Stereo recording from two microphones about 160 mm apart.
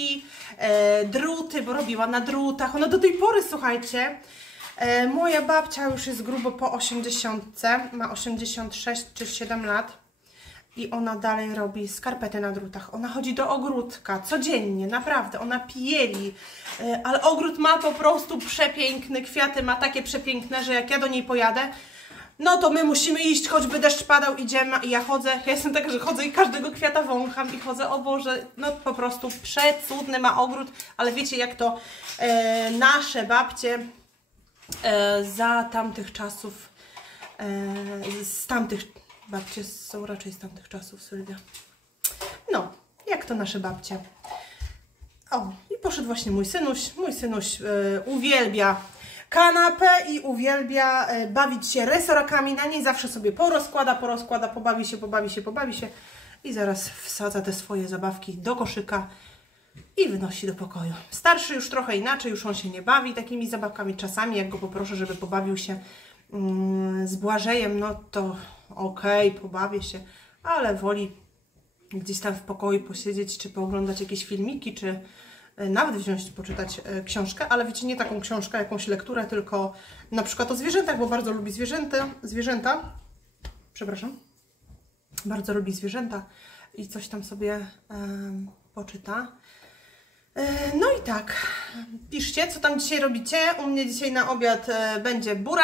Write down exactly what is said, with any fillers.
e, druty, bo robiła na drutach. Ona do tej pory, słuchajcie, e, moja babcia już jest grubo po osiemdziesiątce, ma osiemdziesiąt sześć czy siedem lat i ona dalej robi skarpety na drutach. Ona chodzi do ogródka codziennie, naprawdę, ona pieli, e, ale ogród ma po prostu przepiękny, kwiaty ma takie przepiękne, że jak ja do niej pojadę, no to my musimy iść, choćby deszcz padał, idziemy i ja chodzę, ja jestem taka, że chodzę i każdego kwiata wącham i chodzę, o Boże, no po prostu przecudny ma ogród, ale wiecie jak to e, nasze babcie e, za tamtych czasów, e, z tamtych, babcie są raczej z tamtych czasów, Sylwia, no, jak to nasze babcie. O, i poszedł właśnie mój synuś, mój synuś e, uwielbia kanapę i uwielbia e, bawić się resorakami na niej, zawsze sobie porozkłada, porozkłada, pobawi się, pobawi się, pobawi się i zaraz wsadza te swoje zabawki do koszyka i wynosi do pokoju. Starszy już trochę inaczej, już on się nie bawi takimi zabawkami, czasami jak go poproszę, żeby pobawił się mm, z Błażejem, no to okej, okay, pobawię się, ale woli gdzieś tam w pokoju posiedzieć, czy pooglądać jakieś filmiki, czy nawet wziąć, poczytać książkę, ale wiecie, nie taką książkę, jakąś lekturę, tylko na przykład o zwierzętach, bo bardzo lubi zwierzęta, zwierzęta, przepraszam, bardzo lubi zwierzęta i coś tam sobie e, poczyta. E, no i tak, piszcie, co tam dzisiaj robicie. U mnie dzisiaj na obiad e, będzie burak.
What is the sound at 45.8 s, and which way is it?
Speech, centre (ahead or behind).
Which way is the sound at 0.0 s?
Centre (ahead or behind).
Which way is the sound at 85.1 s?
5° left (ahead or behind).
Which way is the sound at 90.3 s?
5° left (ahead or behind).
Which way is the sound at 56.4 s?
Centre (ahead or behind).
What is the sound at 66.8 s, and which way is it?
A woman's voice, 5° left (ahead or behind).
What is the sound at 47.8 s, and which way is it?
Speech, centre (ahead or behind).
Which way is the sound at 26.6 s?
10° left (ahead or behind).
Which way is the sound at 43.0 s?
Centre (ahead or behind).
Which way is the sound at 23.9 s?
5° left (ahead or behind).